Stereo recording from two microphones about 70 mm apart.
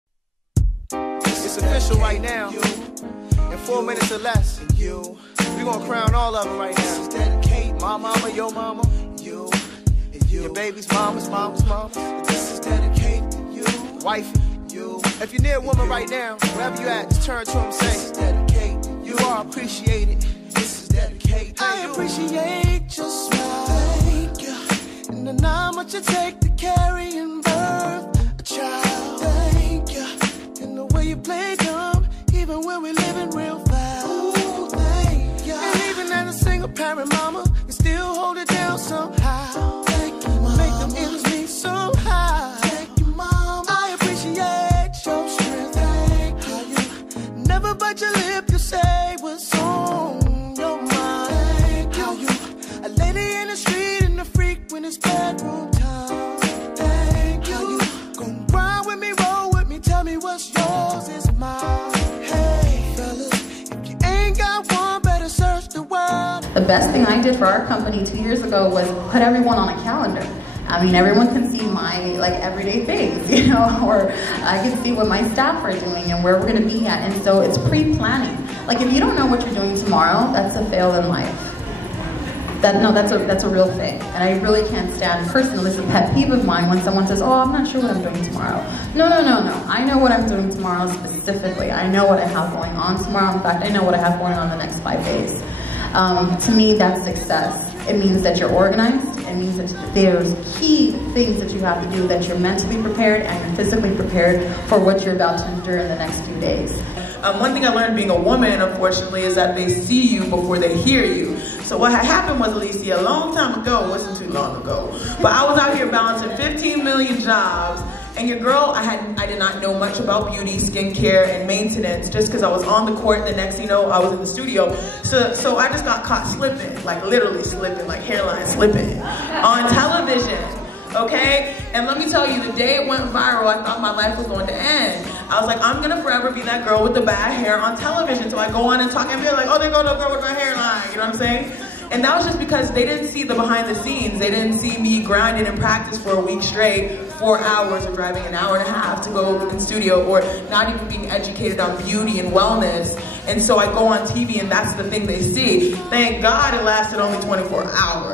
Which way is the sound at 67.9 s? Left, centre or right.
Left.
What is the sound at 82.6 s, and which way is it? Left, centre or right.
A woman's voice, left.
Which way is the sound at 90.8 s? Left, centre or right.
Left.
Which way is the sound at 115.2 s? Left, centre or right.
Left.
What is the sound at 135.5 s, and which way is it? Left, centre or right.
A woman's voice, left.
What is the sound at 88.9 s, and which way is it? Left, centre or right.
A woman's voice, left.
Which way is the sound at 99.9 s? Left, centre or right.
Left.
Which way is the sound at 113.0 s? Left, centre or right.
Left.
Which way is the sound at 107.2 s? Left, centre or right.
Left.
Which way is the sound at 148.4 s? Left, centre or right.
Left.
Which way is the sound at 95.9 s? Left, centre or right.
Left.